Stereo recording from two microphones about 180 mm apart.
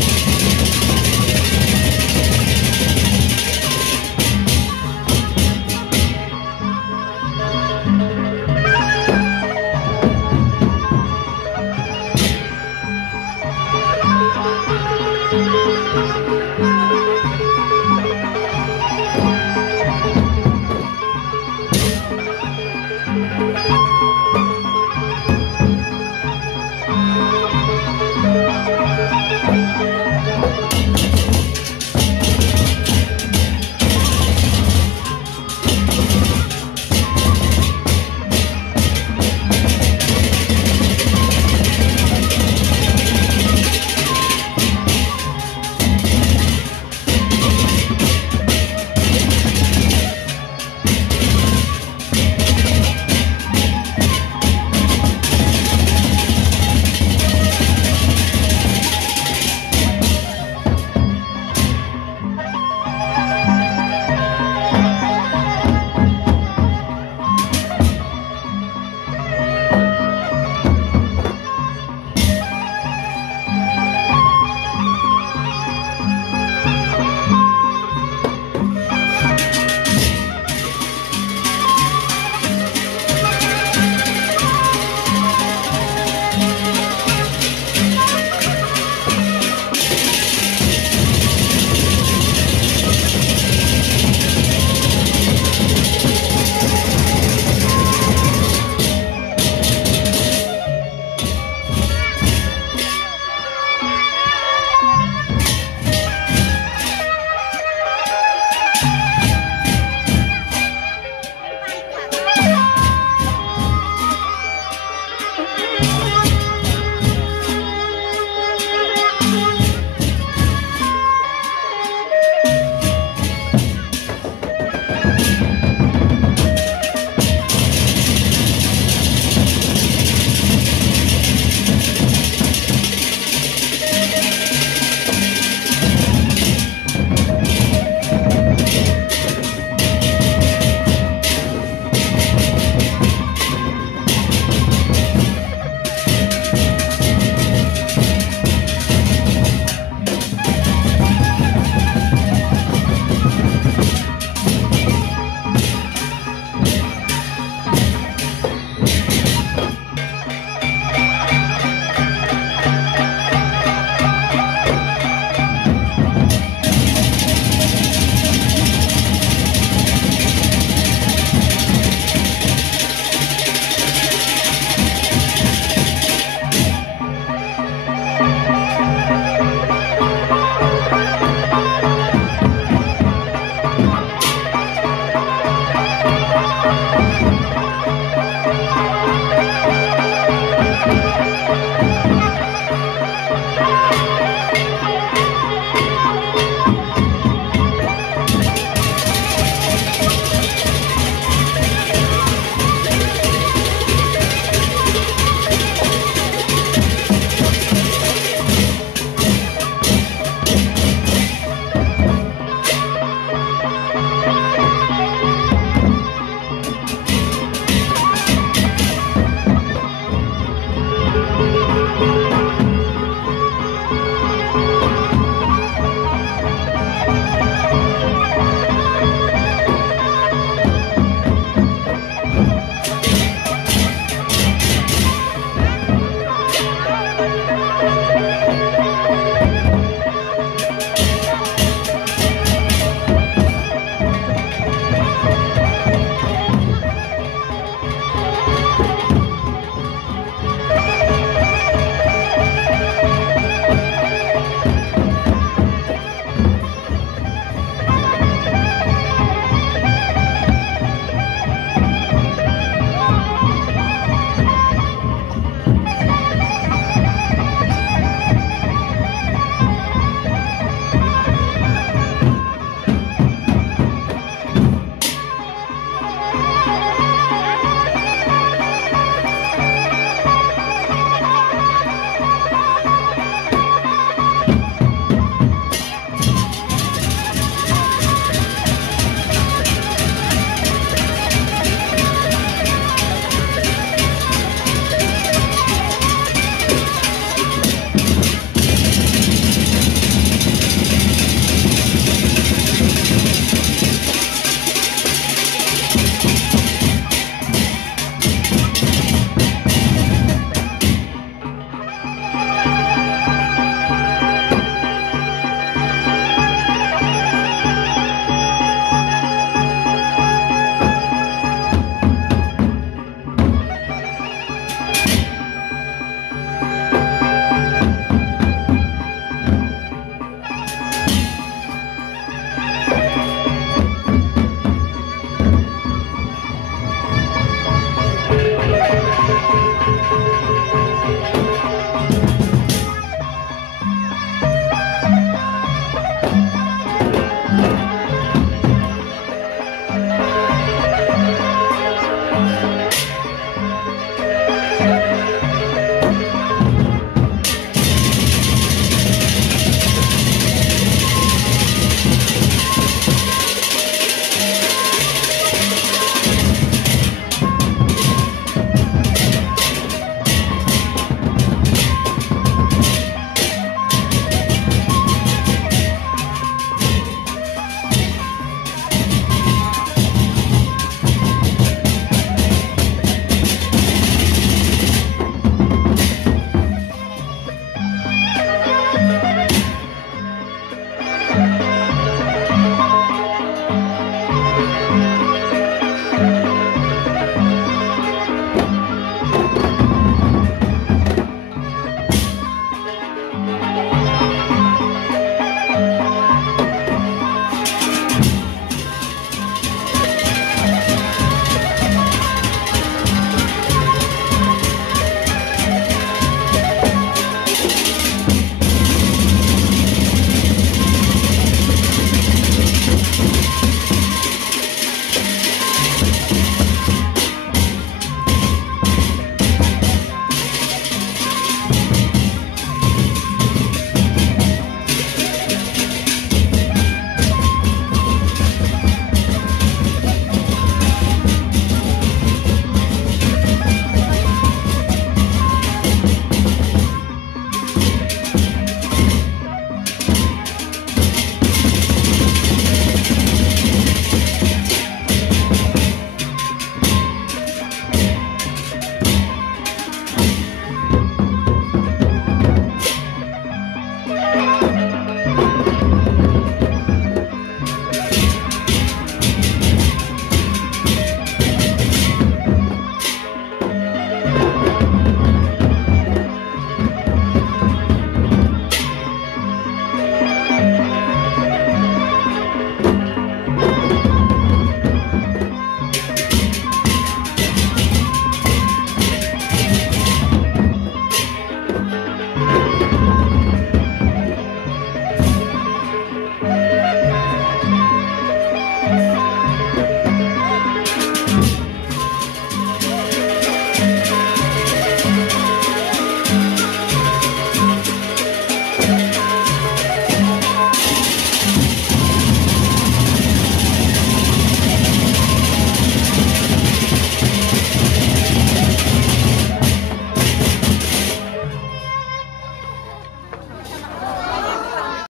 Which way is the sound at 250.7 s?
45° right (ahead or behind).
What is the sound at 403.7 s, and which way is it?
Music, 50° right (ahead or behind).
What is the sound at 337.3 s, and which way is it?
Music, 50° right (ahead or behind).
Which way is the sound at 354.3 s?
50° right (ahead or behind).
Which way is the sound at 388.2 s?
50° right (ahead or behind).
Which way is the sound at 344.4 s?
50° right (ahead or behind).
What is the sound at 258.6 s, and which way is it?
Music, 50° right (ahead or behind).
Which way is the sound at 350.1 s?
50° right (ahead or behind).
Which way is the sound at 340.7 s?
50° right (ahead or behind).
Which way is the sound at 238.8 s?
50° right (ahead or behind).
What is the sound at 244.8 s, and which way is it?
Music, 45° right (ahead or behind).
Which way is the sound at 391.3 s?
50° right (ahead or behind).